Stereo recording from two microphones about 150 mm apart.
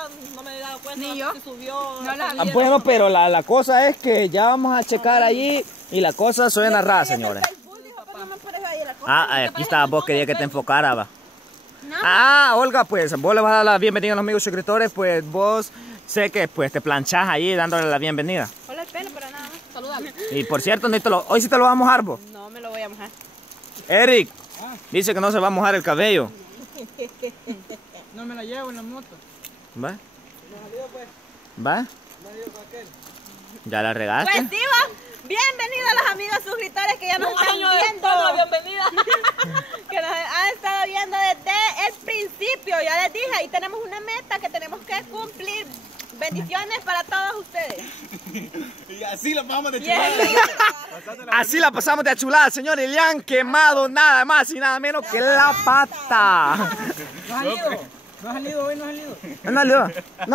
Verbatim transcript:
No me he dado cuenta. Ni yo. Que subió. No la vi. Bueno, pero la, la cosa es que ya vamos a checar allí y la cosa suena rara, señores. Ah, aquí está, vos querías que te enfocara, va. No. Ah, Olga, pues vos le vas a dar la bienvenida a los amigos suscriptores, pues vos sé que pues te planchás ahí dándole la bienvenida. Hola el pelo, pero nada más, saludame. Y por cierto, lo, hoy sí te lo vas a mojar vos. No me lo voy a mojar. Eric, ah. dice que no se va a mojar el cabello. No me la llevo en la moto. ¿Va? ¿Va? ¿Va? ¿Ya la regaste? Pues sí, va. Bienvenidos a los amigos suscriptores que ya nos están viendo. Bienvenida. Que nos han estado viendo desde el principio. Ya les dije, ahí tenemos una meta que tenemos que cumplir. Bendiciones para todos ustedes. Y así la pasamos de chulada. Así la pasamos de chulada, señores. Le han quemado nada más y nada menos que la pata. No ha salido. No ha salido hoy, no ha salido. No ha salido.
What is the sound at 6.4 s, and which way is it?
Speech, 25° left (ahead or behind).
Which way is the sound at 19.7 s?
30° left (ahead or behind).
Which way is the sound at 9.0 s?
10° left (ahead or behind).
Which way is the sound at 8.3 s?
25° right (ahead or behind).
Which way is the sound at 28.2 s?
5° left (ahead or behind).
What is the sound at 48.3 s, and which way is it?
Speech, 50° left (ahead or behind).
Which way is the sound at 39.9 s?
Centre (ahead or behind).